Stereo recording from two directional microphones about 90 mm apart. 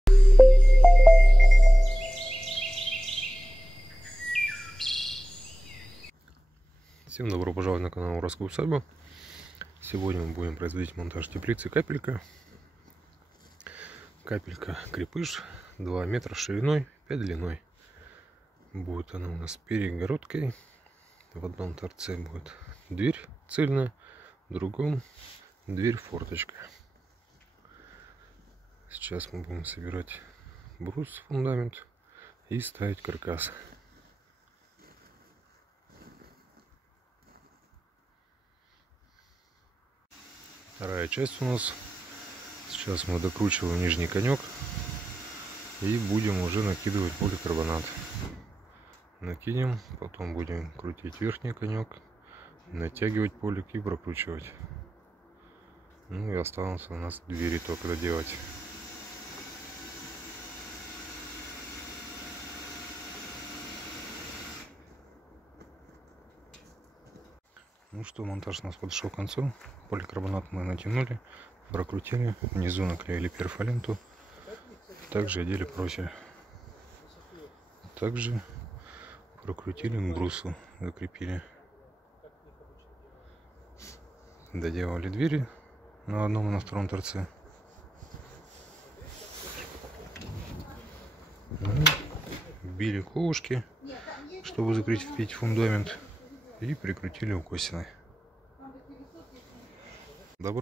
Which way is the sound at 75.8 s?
5° right (ahead or behind).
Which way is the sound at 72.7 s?
15° right (ahead or behind).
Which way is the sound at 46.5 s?
35° right (ahead or behind).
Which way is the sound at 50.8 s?
25° right (ahead or behind).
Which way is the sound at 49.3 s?
30° right (ahead or behind).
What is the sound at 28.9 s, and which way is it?
Speech, 20° right (ahead or behind).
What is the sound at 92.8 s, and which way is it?
Speech, 5° left (ahead or behind).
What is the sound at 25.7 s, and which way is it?
Speech, 35° right (ahead or behind).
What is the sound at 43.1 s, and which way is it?
Speech, 30° right (ahead or behind).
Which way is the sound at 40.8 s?
20° right (ahead or behind).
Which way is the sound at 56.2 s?
25° right (ahead or behind).